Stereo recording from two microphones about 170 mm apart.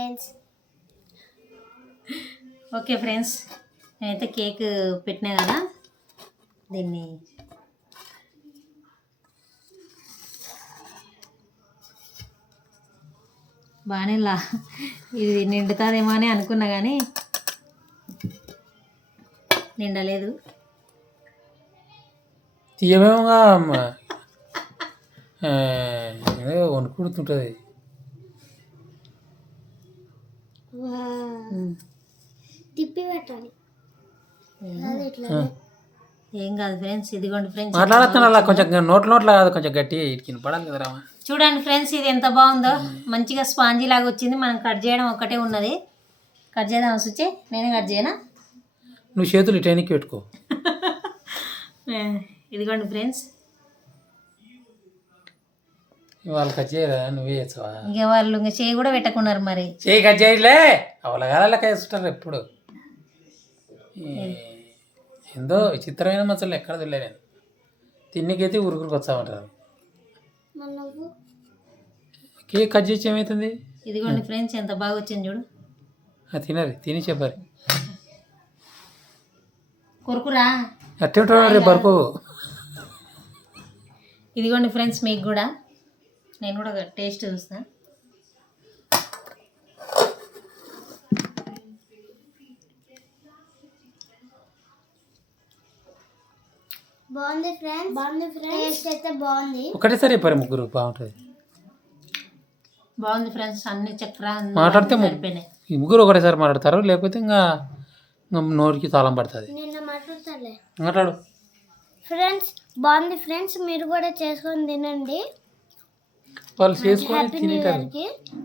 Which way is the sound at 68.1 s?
10° right (ahead or behind).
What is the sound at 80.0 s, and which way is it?
A woman's voice, 10° left (ahead or behind).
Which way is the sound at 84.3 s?
10° right (ahead or behind).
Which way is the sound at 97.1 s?
20° left (ahead or behind).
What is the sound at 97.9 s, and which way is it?
A child's voice, 35° right (ahead or behind).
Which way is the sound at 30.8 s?
20° left (ahead or behind).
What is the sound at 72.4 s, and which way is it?
A woman's voice, 5° right (ahead or behind).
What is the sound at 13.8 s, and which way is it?
Speech, 5° left (ahead or behind).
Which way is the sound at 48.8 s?
10° right (ahead or behind).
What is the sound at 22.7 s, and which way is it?
Speech, 15° right (ahead or behind).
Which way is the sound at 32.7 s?
35° right (ahead or behind).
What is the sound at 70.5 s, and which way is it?
Speech, 40° right (ahead or behind).